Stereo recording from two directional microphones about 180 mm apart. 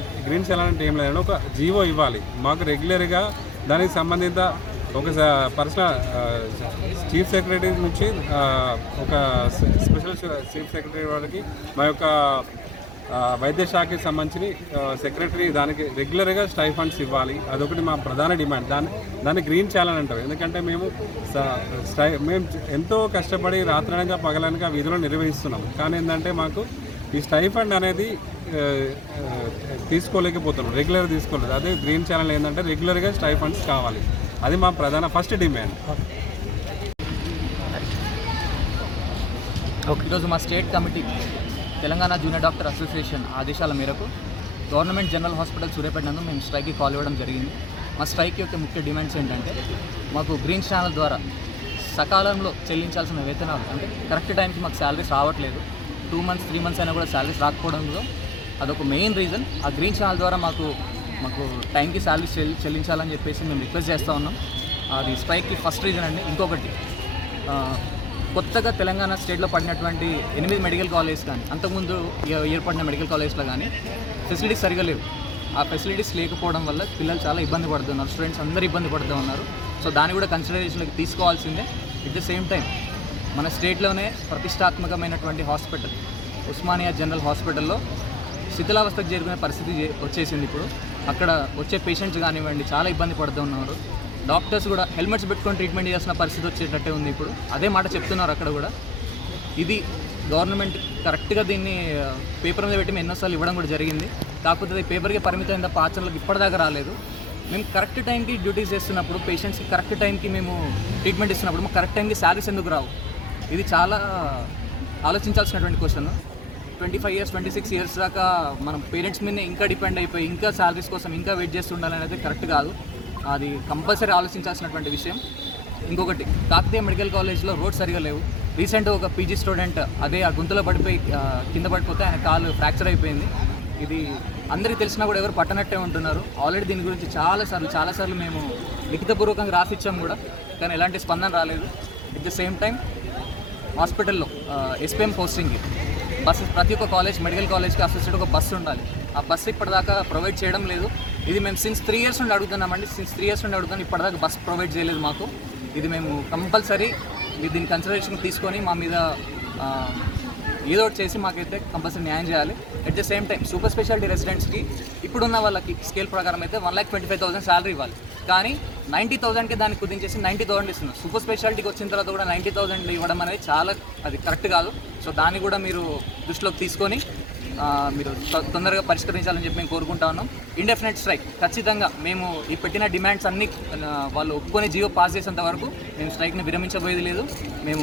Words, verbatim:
Green cell అంటే ఏం లేదండి, ఒక జీవో ఇవ్వాలి మాకు రెగ్యులర్గా. దానికి సంబంధిత ఒక పర్సనల్ చీఫ్ సెక్రటరీ నుంచి ఒక స్పెషల్ చీఫ్ సెక్రటరీ వారికి మా యొక్క వైద్య శాఖకి సంబంధించి సెక్రటరీ దానికి రెగ్యులర్గా స్టైఫండ్స్ ఇవ్వాలి. అదొకటి మా ప్రధాన డిమాండ్. దాన్ని దాన్ని గ్రీన్ ఛాలెంజ్ అంటారు. ఎందుకంటే మేము స్టై మేము ఎంతో కష్టపడి రాత్రనగా పగలనగా విధులు నిర్వహిస్తున్నాం. కానీ ఏంటంటే మాకు ఈ స్టైఫండ్ అనేది తీసుకోలేకపోతున్నాం, రెగ్యులర్ తీసుకోలేదు. అదే గ్రీన్ ఛానల్ ఏంటంటే రెగ్యులర్గా స్టైఫండ్స్ కావాలి. అది మా ప్రధాన ఫస్ట్ డిమాండ్. ఈరోజు మా state committee Telangana junior doctor association ఆదేశాల మేరకు గవర్నమెంట్ జనరల్ హాస్పిటల్ సూర్యాపేట నందు మేము స్ట్రైక్కి కాల్ ఇవ్వడం జరిగింది. మా స్ట్రైక్ యొక్క ముఖ్య డిమాండ్స్ ఏంటంటే మాకు గ్రీన్ ఛానల్ ద్వారా సకాలంలో చెల్లించాల్సిన వేతనాలు అంటే కరెక్ట్ టైంకి మాకు శాలరీస్ రావట్లేదు. టూ మంత్స్ త్రీ మంత్స్ అయినా కూడా శాలరీస్ రాకపోవడంలో అదొక మెయిన్ రీజన్. ఆ గ్రీన్ ఛానల్ ద్వారా మాకు మాకు టైంకి శాలరీస్ చెల్లించాలని చెప్పేసి మేము రిక్వెస్ట్ చేస్తూ ఉన్నాం. అది స్ట్రైక్కి ఫస్ట్ రీజన్ అండి. ఇంకొకటి కొత్తగా తెలంగాణ స్టేట్లో పడినటువంటి ఎనిమిది మెడికల్ కాలేజ్ కానీ అంతకుముందు ఏర్పడిన మెడికల్ కాలేజ్లో కానీ ఫెసిలిటీస్ సరిగా లేవు. ఆ ఫెసిలిటీస్ లేకపోవడం వల్ల పిల్లలు చాలా ఇబ్బంది పడుతున్నారు, స్టూడెంట్స్ అందరూ ఇబ్బంది పడుతూ ఉన్నారు. సో దాన్ని కూడా కన్సిడరేషన్లోకి తీసుకోవాల్సిందే. ఎట్ ద సేమ్ టైం మన స్టేట్లోనే ప్రతిష్టాత్మకమైనటువంటి హాస్పిటల్ ఉస్మానియా జనరల్ హాస్పిటల్లో శిథిలావస్థకు చేరుకునే పరిస్థితి వచ్చేసింది. ఇప్పుడు అక్కడ వచ్చే పేషెంట్స్ కానివ్వండి చాలా ఇబ్బంది పడుతూ ఉన్నారు. డాక్టర్స్ కూడా హెల్మెట్స్ పెట్టుకొని ట్రీట్మెంట్ చేసిన పరిస్థితి వచ్చేటట్టే ఉంది. ఇప్పుడు అదే మాట చెప్తున్నారు అక్కడ కూడా. ఇది గవర్నమెంట్ కరెక్ట్గా దీన్ని పేపర్ మీద పెట్టి ఎన్నోసార్లు ఇవ్వడం కూడా జరిగింది. కాకపోతే అది పేపర్కి పరిమితమైన తప్ప ఆచరణలకు ఇప్పటిదాకా రాలేదు. మేము కరెక్ట్ టైంకి డ్యూటీస్ చేస్తున్నప్పుడు పేషెంట్స్కి కరెక్ట్ టైంకి మేము ట్రీట్మెంట్ ఇస్తున్నప్పుడు మాకు కరెక్ట్ టైంకి శాలరీస్ ఎందుకు రావు? ఇది చాలా ఆలోచించాల్సినటువంటి question. Twenty five years twenty six years దాకా మనం పేరెంట్స్ మీద ఇంకా డిపెండ్ అయిపోయి ఇంకా శాలరీస్ కోసం ఇంకా వెయిట్ చేస్తూ ఉండాలనేది కరెక్ట్ కాదు. అది కంపల్సరీ ఆలోచించాల్సినటువంటి విషయం. ఇంకొకటి కాకతీయ మెడికల్ కాలేజ్లో రోడ్ సరిగా లేవు. రీసెంట్గా ఒక పీజీ స్టూడెంట్ అదే ఆ గుంతలో పడిపోయి కింద పడిపోతే ఆయన కాలు ఫ్రాక్చర్ అయిపోయింది. ఇది అందరికీ తెలిసినా కూడా ఎవరు పట్టనట్టే ఉంటున్నారు. ఆల్రెడీ దీని గురించి చాలాసార్లు చాలాసార్లు మేము లిఖితపూర్వకంగా రాసిచ్చాం కూడా, కానీ ఎలాంటి స్పందన రాలేదు. ఎట్ ద సేమ్ టైం హాస్పిటల్లో ఎస్పీఎం పోస్టింగ్కి బస్సు ప్రతి ఒక్క కాలేజ్ మెడికల్ కాలేజ్కి అసోసియేట్ ఒక బస్సు ఉండాలి. ఆ బస్సు ఇప్పటిదాకా ప్రొవైడ్ చేయడం లేదు. ఇది మేము సిన్స్ త్రీ ఇయర్స్ నుండి అడుగుతున్నామండి. సిన్స్ త్రీ ఇయర్స్ నుండి అడుగుతాను, ఇప్పటిదాకా బస్సు ప్రొవైడ్ చేయలేదు మాకు. ఇది మేము కంపల్సరీ దీన్ని కన్సిడరేషన్ తీసుకొని మా మీద ఏదో ఒకటి చేసి మాకైతే కంపల్సరీ న్యాయం చేయాలి. At the same time super speciality రెసిడెంట్స్కి ఇప్పుడున్న వాళ్ళకి స్కేల్ ప్రకారం అయితే one lakh twenty five thousand salary ఇవ్వాలి. కానీ నైంటీ థౌసండ్కి దాన్ని కుదించేసి నైంటీ థౌసండ్ ఇస్తున్నారు. సూపర్ స్పెషాలిటీకి వచ్చిన తర్వాత కూడా నైంటీ థౌసండ్ ఇవ్వడం అనేది చాలా అది కరెక్ట్ కాదు. సో దాన్ని కూడా మీరు దృష్టిలోకి తీసుకొని మీరు తొందరగా పరిష్కరించాలని చెప్పి మేము కోరుకుంటా ఉన్నాం. ఇండెఫినెట్ స్ట్రైక్ ఖచ్చితంగా మేము ఈ పెట్టిన డిమాండ్స్ అన్నీ వాళ్ళు ఒప్పుకొని జీవో పాస్ చేసేంత వరకు మేము స్ట్రైక్ని విరమించబోయేది లేదు. మేము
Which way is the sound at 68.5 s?
20° left (ahead or behind).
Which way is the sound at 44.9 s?
30° left (ahead or behind).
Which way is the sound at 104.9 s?
30° left (ahead or behind).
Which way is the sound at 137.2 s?
30° left (ahead or behind).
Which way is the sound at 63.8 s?
25° left (ahead or behind).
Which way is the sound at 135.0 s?
30° left (ahead or behind).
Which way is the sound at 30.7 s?
30° left (ahead or behind).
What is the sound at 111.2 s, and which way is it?
Speech, 30° left (ahead or behind).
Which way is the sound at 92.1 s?
35° left (ahead or behind).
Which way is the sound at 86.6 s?
35° left (ahead or behind).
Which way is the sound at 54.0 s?
30° left (ahead or behind).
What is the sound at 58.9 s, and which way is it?
Speech, 30° left (ahead or behind).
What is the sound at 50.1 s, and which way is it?
Speech, 25° left (ahead or behind).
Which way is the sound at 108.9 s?
30° left (ahead or behind).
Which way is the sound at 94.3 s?
35° left (ahead or behind).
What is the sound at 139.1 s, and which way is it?
Speech, 35° left (ahead or behind).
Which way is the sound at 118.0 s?
30° left (ahead or behind).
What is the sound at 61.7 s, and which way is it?
Speech, 25° left (ahead or behind).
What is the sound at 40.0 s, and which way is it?
Speech, 30° left (ahead or behind).